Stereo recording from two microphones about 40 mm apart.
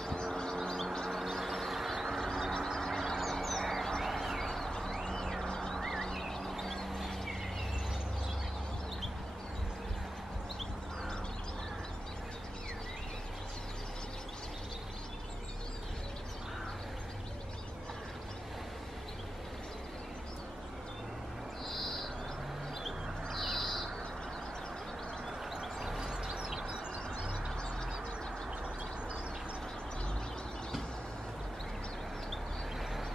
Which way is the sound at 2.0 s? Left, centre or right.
Centre.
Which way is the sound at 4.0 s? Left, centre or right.
Centre.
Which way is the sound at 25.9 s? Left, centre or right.
Centre.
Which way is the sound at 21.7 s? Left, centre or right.
Centre.